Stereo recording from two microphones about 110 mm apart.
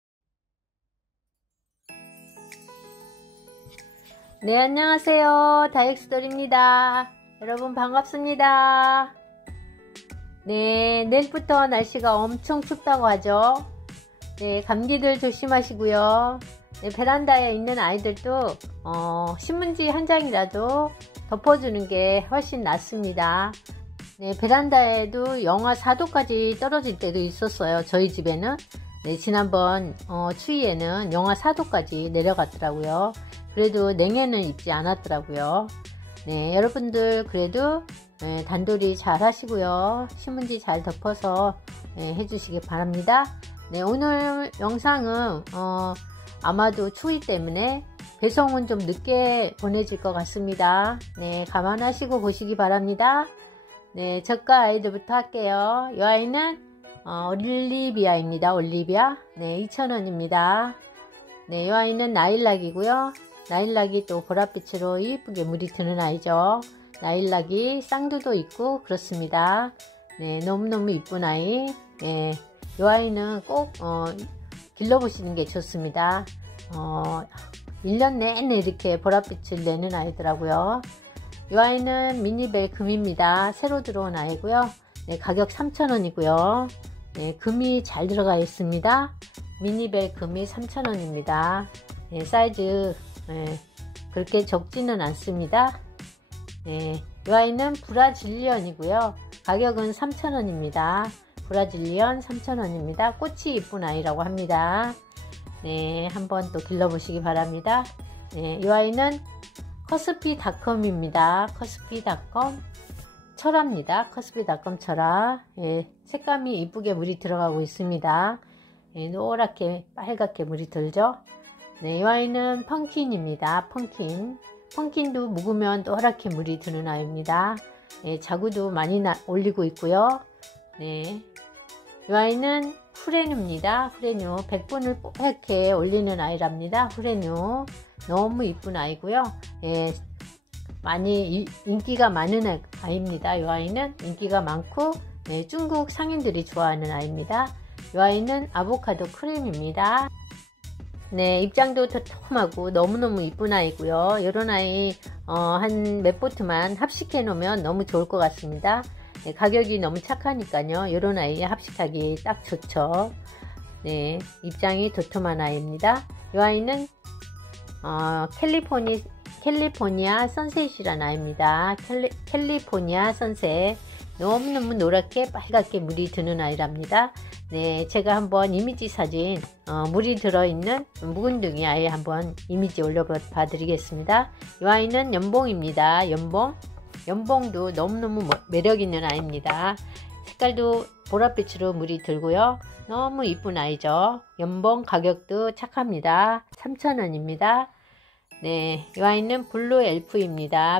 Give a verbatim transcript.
네, 안녕하세요. 다육스돌입니다. 여러분 반갑습니다. 네, 내일부터 날씨가 엄청 춥다고 하죠. 네, 감기들 조심하시고요. 네, 베란다에 있는 아이들도 어, 신문지 한 장이라도 덮어주는 게 훨씬 낫습니다. 네, 베란다에도 영하 사 도까지 떨어질 때도 있었어요. 저희 집에는. 네, 지난번 어, 추위에는 영하 사 도까지 내려갔더라고요. 그래도 냉해는 입지 않았더라고요. 네, 여러분들 그래도 네, 단돌이 잘 하시고요. 신문지 잘 덮어서 네, 해주시기 바랍니다. 네, 오늘 영상은 어, 아마도 추위 때문에 배송은 좀 늦게 보내질 것 같습니다. 네, 감안하시고 보시기 바랍니다. 네, 저가 아이들부터 할게요. 이 아이는 어, 올리비아입니다. 올리비아. 네, 이천 원입니다. 네, 이 아이는 나일락이고요. 나일락이 또 보랏빛으로 이쁘게 물이 드는 아이죠. 나일락이 쌍두도 있고 그렇습니다. 네, 너무너무 이쁜 아이. 네, 이 아이는 꼭 어, 길러보시는 게 좋습니다. 어, 일 년 내내 이렇게 보랏빛을 내는 아이더라고요. 이 아이는 미니벨 금입니다. 새로 들어온 아이고요. 네, 가격 삼천 원이고요. 네, 금이 잘 들어가 있습니다. 미니벨 금이 삼천 원입니다. 네, 사이즈 네, 그렇게 적지는 않습니다. 네, 이 아이는 브라질리언이고요. 가격은 삼천 원입니다. 브라질리언 삼천 원입니다. 꽃이 이쁜 아이라고 합니다. 네, 한번 또 길러보시기 바랍니다. 네, 이 아이는 커스피닷컴입니다. 커스피닷컴 철화입니다. 커스피닷컴 철화. 네, 색감이 이쁘게 물이 들어가고 있습니다. 네, 노랗게 빨갛게 물이 들죠. 네, 이 아이는 펑킨입니다. 펑킨. 펑킨도 묵으면 노랗게 물이 드는 아이입니다. 네, 자구도 많이 나, 올리고 있고요. 네, 이 아이는 후레뉴입니다. 후레뉴. 백분을 뽀얗게 올리는 아이랍니다. 후레뉴. 너무 이쁜 아이고요. 네, 많이 이, 인기가 많은 아이입니다. 이 아이는 인기가 많고 네, 중국 상인들이 좋아하는 아이입니다. 이 아이는 아보카도 크림입니다. 네, 입장도 도톰하고 너무너무 이쁜 아이고요. 이런 아이 어, 한 몇 보트만 합식해 놓으면 너무 좋을 것 같습니다. 네, 가격이 너무 착하니까요. 이런 아이 합식하기 딱 좋죠. 네, 입장이 도톰한 아이입니다. 이 아이는 어, 캘리포니, 캘리포니아 선셋이라는 아이입니다. 캘리, 캘리포니아 선셋. 너무너무 노랗게 빨갛게 물이 드는 아이랍니다. 네, 제가 한번 이미지 사진 어, 물이 들어있는 묵은둥이 아이 한번 이미지 올려봐 드리겠습니다. 이 아이는 연봉입니다. 연봉. 연봉도 너무너무 매력있는 아이입니다. 색깔도 보랏빛으로 물이 들고요. 너무 이쁜 아이죠. 연봉 가격도 착합니다. 삼천 원입니다. 네, 이 아이는 블루 엘프입니다.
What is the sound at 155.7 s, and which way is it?
Speech, centre (ahead or behind).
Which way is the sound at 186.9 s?
Centre (ahead or behind).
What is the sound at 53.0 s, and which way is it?
A woman's voice, 40° left (ahead or behind).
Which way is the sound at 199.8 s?
60° left (ahead or behind).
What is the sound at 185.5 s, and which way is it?
Speech, 35° left (ahead or behind).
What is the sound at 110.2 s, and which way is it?
Speech, 35° left (ahead or behind).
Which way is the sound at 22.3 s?
30° left (ahead or behind).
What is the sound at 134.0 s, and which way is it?
A woman's voice, 35° left (ahead or behind).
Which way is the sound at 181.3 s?
40° left (ahead or behind).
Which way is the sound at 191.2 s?
55° left (ahead or behind).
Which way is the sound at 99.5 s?
40° left (ahead or behind).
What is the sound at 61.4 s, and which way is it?
Music, 45° left (ahead or behind).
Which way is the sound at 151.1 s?
35° left (ahead or behind).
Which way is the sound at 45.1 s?
25° left (ahead or behind).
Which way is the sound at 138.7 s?
40° left (ahead or behind).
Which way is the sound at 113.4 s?
40° left (ahead or behind).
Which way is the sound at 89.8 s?
35° left (ahead or behind).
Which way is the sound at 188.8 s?
45° left (ahead or behind).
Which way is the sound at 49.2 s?
30° left (ahead or behind).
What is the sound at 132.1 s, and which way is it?
A woman's voice, 35° left (ahead or behind).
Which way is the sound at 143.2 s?
45° left (ahead or behind).